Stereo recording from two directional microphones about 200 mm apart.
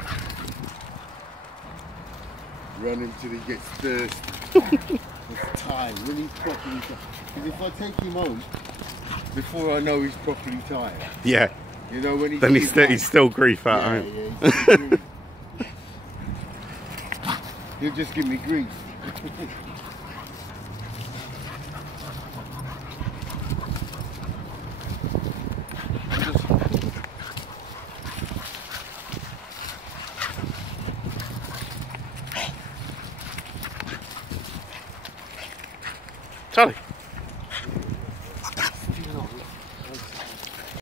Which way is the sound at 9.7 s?
55° right (ahead or behind).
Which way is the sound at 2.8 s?
45° right (ahead or behind).